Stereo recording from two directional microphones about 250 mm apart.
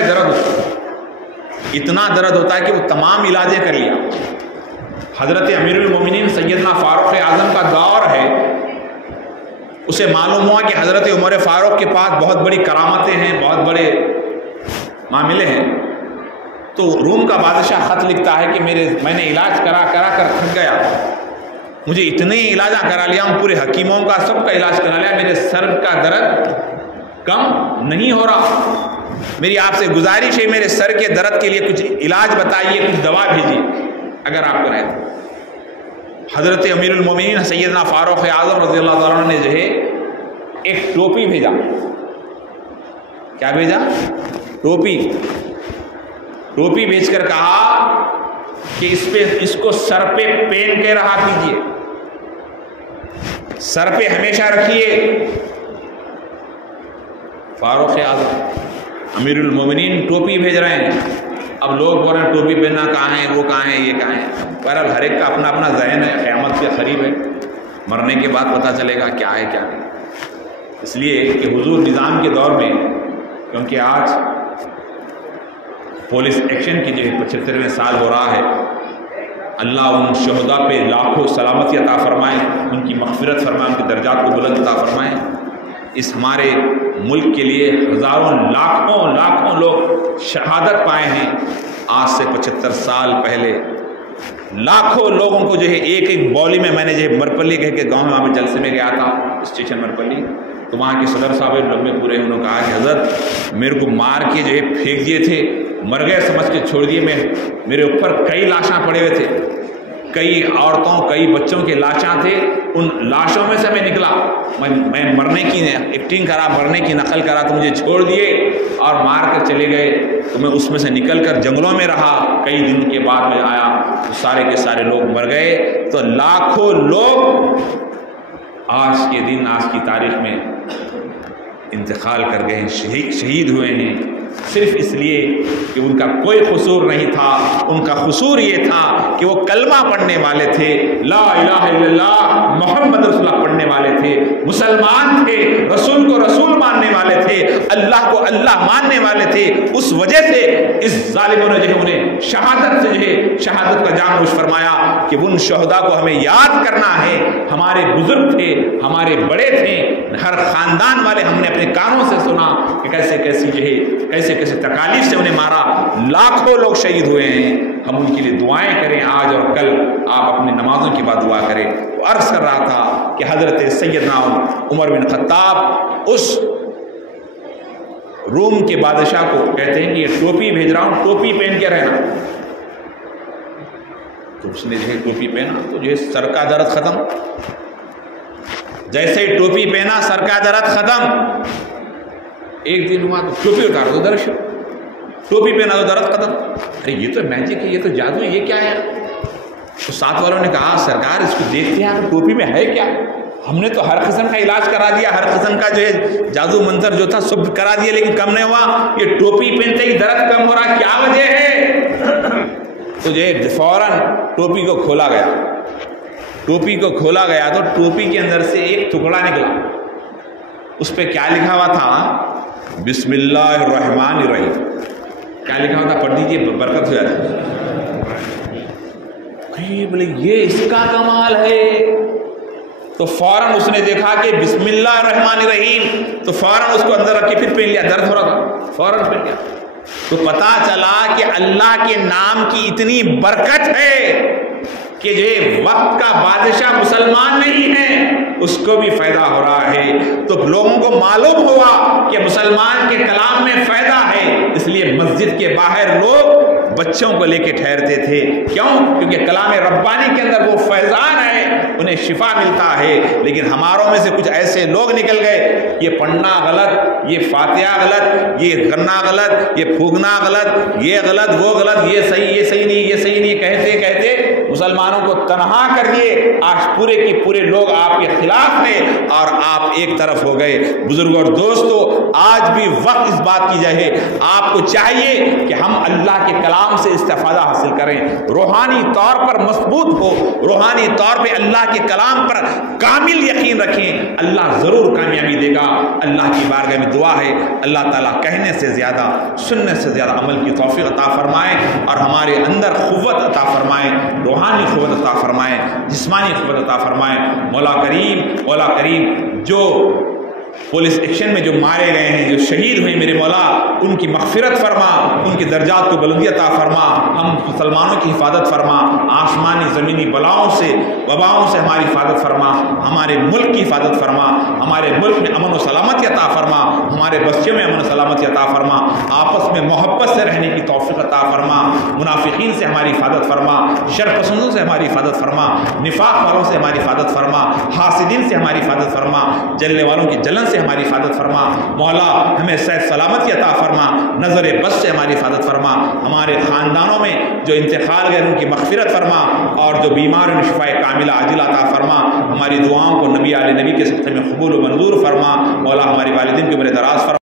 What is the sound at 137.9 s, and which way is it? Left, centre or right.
A man's voice, right.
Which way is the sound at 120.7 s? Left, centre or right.
Right.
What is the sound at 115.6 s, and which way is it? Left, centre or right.
A man's voice, right.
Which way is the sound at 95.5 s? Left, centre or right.
Right.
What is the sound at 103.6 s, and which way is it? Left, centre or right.
A man's voice, right.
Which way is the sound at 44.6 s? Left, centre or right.
Right.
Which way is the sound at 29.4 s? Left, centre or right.
Right.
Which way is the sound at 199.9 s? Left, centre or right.
Right.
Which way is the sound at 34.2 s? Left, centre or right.
Right.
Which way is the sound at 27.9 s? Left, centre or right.
Right.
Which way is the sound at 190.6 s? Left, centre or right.
Right.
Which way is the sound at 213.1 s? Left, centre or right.
Right.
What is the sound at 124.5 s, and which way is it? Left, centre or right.
A man's voice, right.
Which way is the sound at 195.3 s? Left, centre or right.
Right.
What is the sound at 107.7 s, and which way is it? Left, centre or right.
A man's voice, right.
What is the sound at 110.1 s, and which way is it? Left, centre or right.
A man's voice, right.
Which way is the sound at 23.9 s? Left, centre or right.
Right.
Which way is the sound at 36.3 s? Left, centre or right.
Right.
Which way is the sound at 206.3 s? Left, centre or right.
Right.